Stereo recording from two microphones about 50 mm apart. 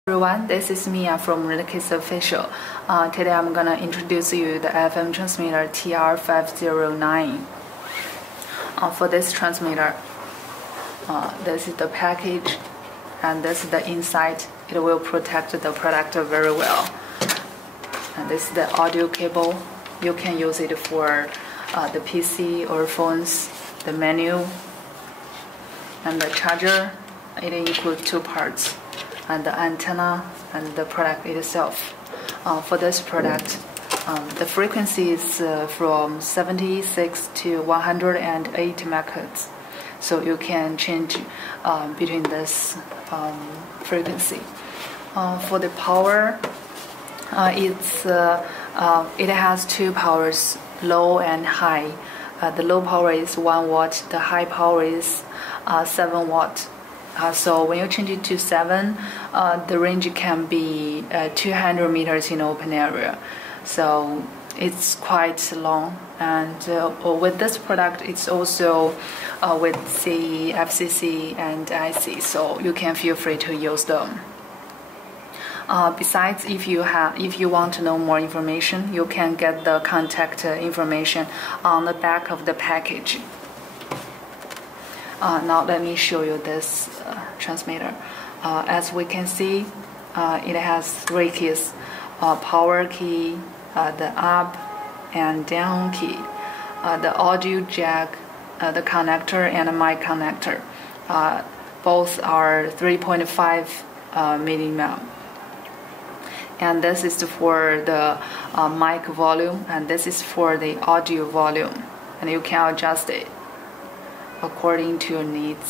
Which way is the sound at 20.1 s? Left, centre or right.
Centre.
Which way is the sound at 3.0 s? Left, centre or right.
Right.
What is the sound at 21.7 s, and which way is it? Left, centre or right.
Speech, right.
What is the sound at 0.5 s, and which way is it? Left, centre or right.
Speech, right.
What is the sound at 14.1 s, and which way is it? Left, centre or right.
Speech, right.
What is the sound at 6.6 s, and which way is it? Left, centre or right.
A woman's voice, right.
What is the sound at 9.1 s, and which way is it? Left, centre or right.
Speech, right.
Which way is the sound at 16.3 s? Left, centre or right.
Centre.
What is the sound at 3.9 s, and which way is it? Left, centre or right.
Speech, right.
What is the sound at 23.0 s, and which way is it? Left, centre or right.
Speech, right.